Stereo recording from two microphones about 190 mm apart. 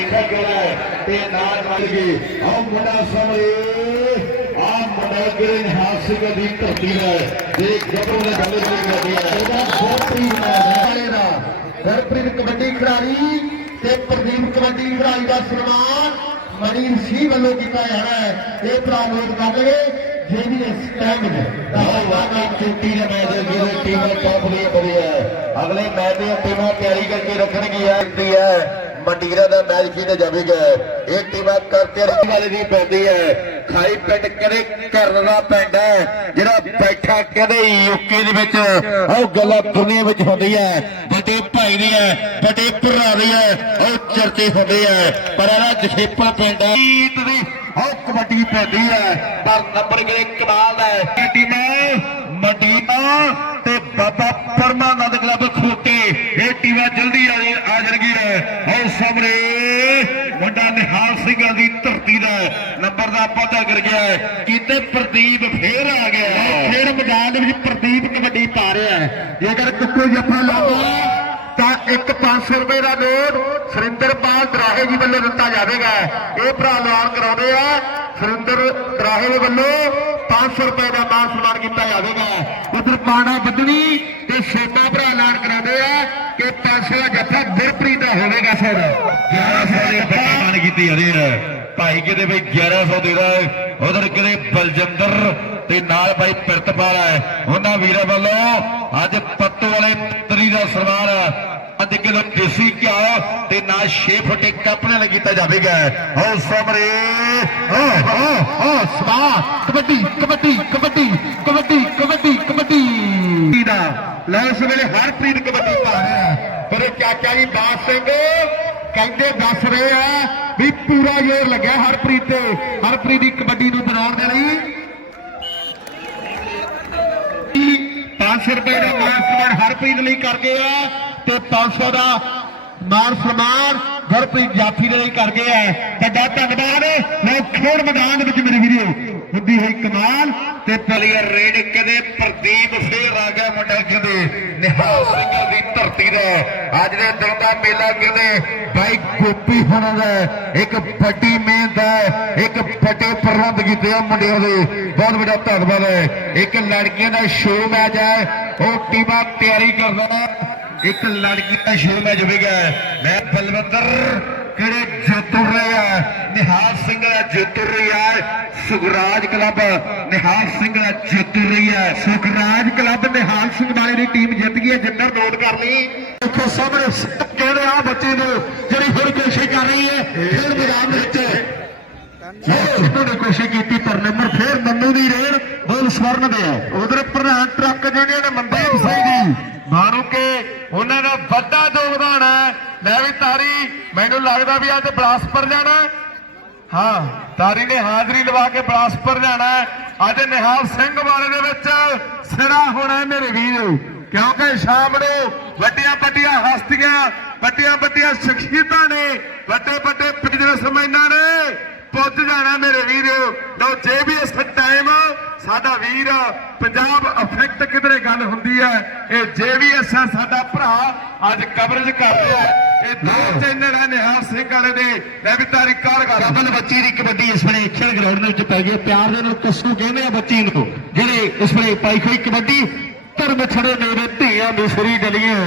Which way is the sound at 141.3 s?
50° right (ahead or behind).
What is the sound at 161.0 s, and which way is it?
A man's voice, 70° left (ahead or behind).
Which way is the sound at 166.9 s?
45° right (ahead or behind).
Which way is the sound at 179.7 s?
60° left (ahead or behind).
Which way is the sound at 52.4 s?
25° right (ahead or behind).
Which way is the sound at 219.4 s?
60° right (ahead or behind).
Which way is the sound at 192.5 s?
50° right (ahead or behind).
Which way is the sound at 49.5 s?
35° left (ahead or behind).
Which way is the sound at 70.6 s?
30° left (ahead or behind).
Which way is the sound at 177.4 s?
70° left (ahead or behind).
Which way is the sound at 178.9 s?
30° left (ahead or behind).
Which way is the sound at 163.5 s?
65° left (ahead or behind).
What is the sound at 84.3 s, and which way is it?
A man's voice, 60° right (ahead or behind).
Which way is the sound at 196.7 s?
25° left (ahead or behind).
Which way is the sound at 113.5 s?
70° right (ahead or behind).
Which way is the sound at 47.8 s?
60° left (ahead or behind).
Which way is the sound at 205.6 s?
15° left (ahead or behind).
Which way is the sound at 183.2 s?
65° left (ahead or behind).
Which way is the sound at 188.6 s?
50° right (ahead or behind).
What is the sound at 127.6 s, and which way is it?
A man's voice, 30° right (ahead or behind).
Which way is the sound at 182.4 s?
50° left (ahead or behind).